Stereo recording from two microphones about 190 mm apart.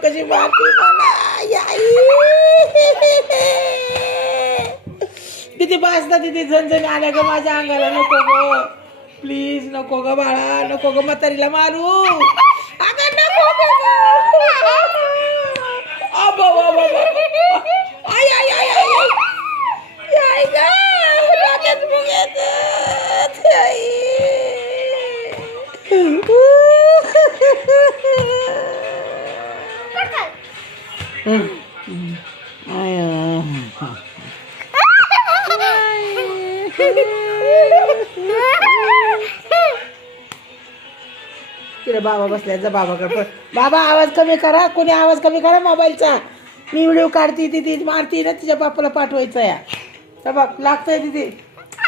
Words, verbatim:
कशी मारते मला तिथे बसता तिथे झणझणी आल्या ग माझ्या अंगाला. नको ग प्लीज नको ग बाळा नको ग म्हातारीला मारू. अगं नको आय आय आय आय ग डोक्यात मुग येतात. तिला बाबा बसल्याचा बाबाकडे. बाबा आवाज कमी करा कोणी आवाज कमी करा मोबाईलचा. मी व्हिडिओ काढते तिथे मारती ना तिच्या बापाला पाठवायचा या. बघ लागतंय तिथे.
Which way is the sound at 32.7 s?
40° left (ahead or behind).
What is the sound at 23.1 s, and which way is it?
Music, 55° left (ahead or behind).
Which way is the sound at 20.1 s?
35° left (ahead or behind).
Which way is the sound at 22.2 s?
35° left (ahead or behind).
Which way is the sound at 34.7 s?
15° right (ahead or behind).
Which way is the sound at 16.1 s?
35° left (ahead or behind).